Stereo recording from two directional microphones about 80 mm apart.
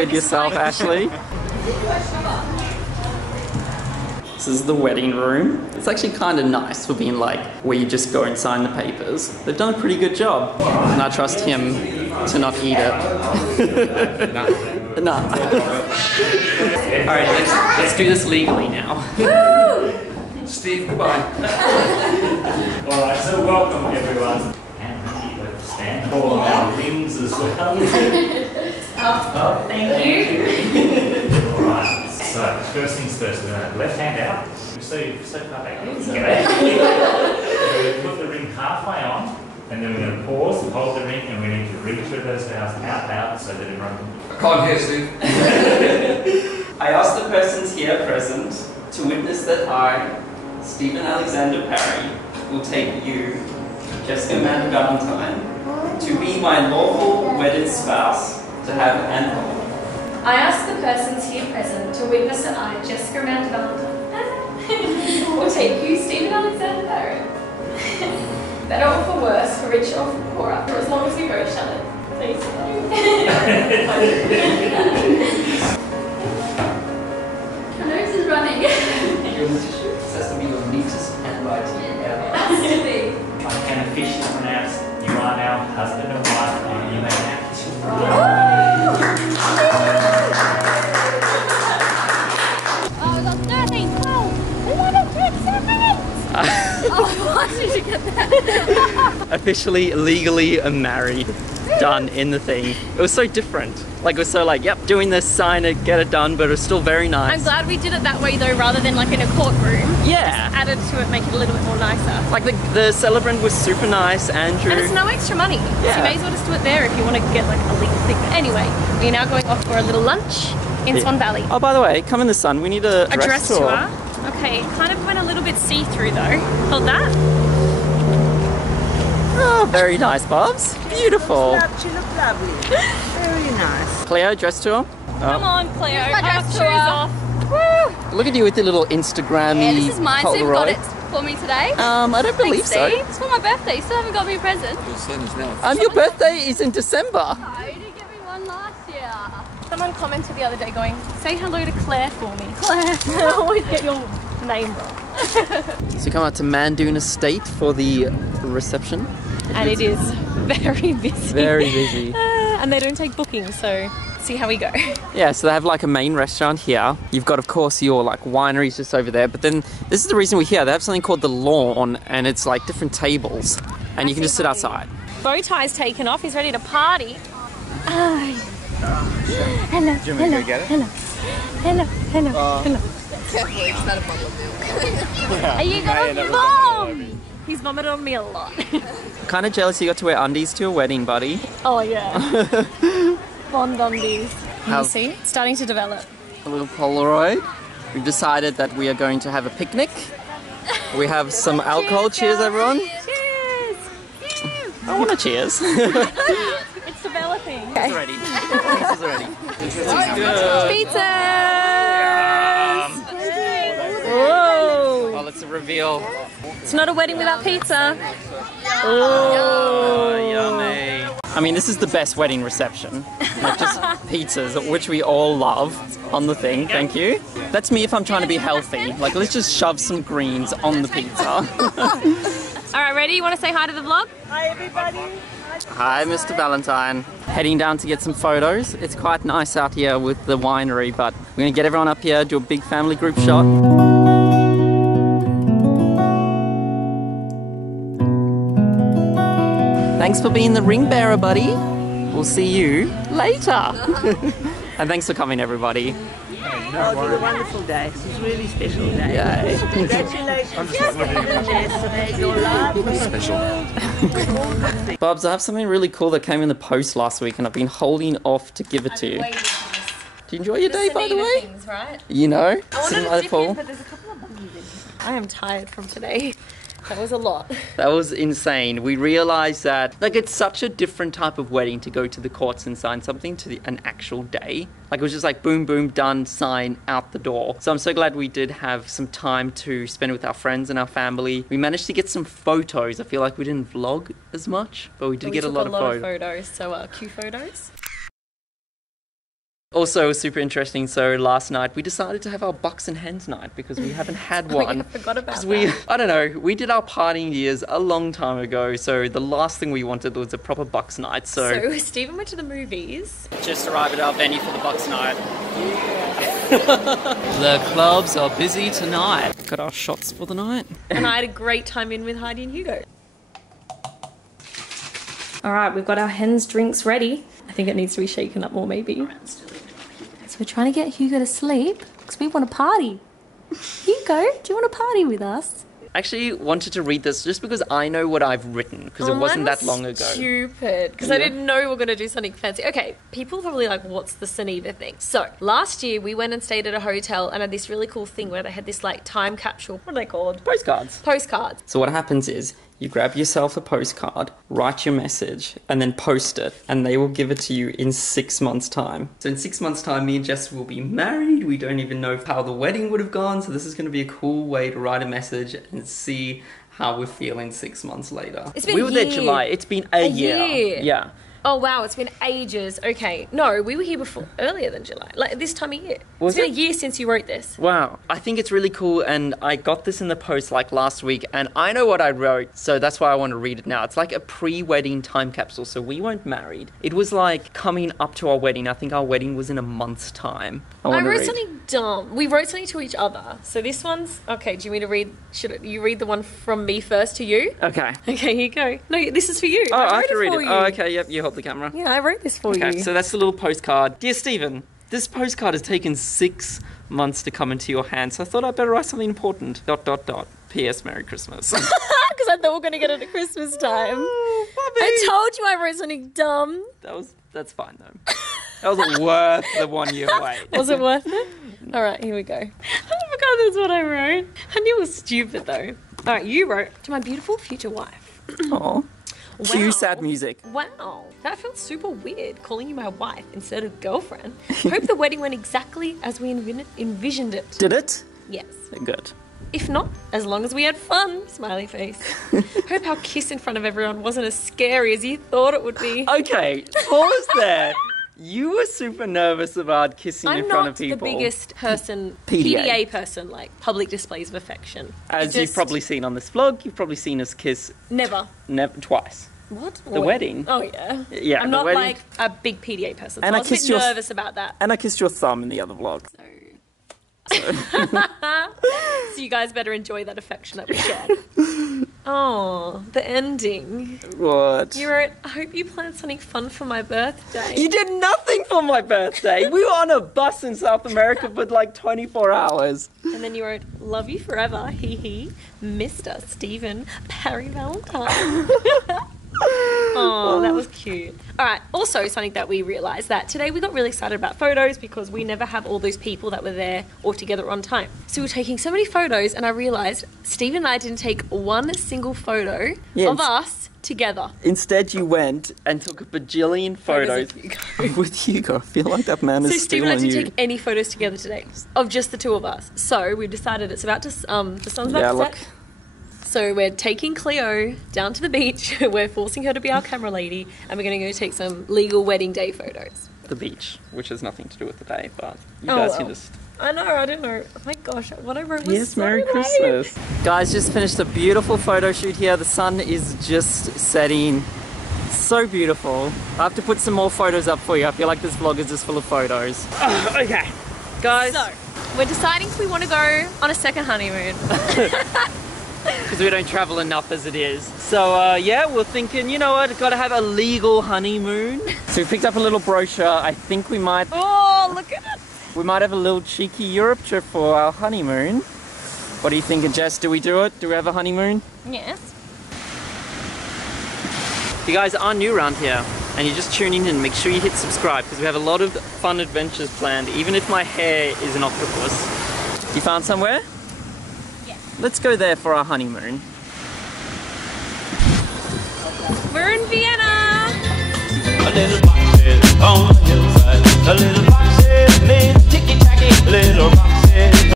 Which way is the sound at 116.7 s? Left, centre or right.
Centre.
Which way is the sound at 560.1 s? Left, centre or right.
Left.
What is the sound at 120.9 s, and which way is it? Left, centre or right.
Speech, centre.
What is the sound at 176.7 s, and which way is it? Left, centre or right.
Speech, centre.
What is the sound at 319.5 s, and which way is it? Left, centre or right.
A woman's voice, centre.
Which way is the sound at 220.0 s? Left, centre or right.
Centre.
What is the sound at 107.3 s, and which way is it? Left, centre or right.
A woman's voice, centre.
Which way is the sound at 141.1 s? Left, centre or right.
Centre.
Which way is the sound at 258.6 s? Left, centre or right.
Centre.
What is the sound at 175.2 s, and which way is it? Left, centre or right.
Speech, right.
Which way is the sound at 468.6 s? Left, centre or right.
Right.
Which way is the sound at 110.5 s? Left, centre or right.
Centre.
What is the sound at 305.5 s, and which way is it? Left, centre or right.
Speech, centre.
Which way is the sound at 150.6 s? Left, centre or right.
Centre.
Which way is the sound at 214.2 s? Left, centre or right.
Centre.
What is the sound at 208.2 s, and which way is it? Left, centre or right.
Music, centre.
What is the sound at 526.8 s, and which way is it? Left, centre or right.
A woman's voice, right.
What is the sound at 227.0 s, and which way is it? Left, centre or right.
A woman's voice, right.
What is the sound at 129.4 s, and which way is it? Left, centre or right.
Speech, centre.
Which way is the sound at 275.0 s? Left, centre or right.
Right.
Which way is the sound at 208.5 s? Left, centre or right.
Left.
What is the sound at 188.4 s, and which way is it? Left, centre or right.
Speech, centre.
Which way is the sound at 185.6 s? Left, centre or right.
Centre.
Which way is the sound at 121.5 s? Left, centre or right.
Centre.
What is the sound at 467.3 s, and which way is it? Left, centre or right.
A woman's voice, centre.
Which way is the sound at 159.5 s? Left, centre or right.
Centre.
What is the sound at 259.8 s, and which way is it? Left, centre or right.
Speech, left.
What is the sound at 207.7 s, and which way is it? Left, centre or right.
Speech, left.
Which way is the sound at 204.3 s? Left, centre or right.
Centre.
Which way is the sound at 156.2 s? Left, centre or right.
Centre.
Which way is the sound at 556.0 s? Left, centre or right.
Right.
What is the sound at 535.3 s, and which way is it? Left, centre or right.
Speech, centre.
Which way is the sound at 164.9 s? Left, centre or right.
Centre.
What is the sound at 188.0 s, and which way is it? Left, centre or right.
Speech, right.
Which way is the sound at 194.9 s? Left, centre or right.
Right.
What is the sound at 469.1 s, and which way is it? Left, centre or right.
A woman's voice, centre.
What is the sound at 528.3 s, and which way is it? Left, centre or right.
A woman's voice, centre.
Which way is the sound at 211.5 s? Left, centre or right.
Centre.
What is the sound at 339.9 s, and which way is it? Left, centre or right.
Speech, left.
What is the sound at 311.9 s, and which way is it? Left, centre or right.
Speech, centre.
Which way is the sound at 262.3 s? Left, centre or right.
Right.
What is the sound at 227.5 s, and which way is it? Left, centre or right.
Speech, centre.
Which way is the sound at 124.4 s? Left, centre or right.
Left.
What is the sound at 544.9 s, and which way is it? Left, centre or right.
Speech, centre.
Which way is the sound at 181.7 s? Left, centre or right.
Centre.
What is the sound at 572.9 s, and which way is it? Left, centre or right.
Speech, right.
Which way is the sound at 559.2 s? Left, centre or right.
Right.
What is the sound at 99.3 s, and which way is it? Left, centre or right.
Speech, centre.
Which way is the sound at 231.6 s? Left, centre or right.
Left.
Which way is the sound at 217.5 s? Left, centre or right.
Right.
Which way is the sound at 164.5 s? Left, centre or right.
Centre.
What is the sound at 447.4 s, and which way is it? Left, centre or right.
A woman's voice, centre.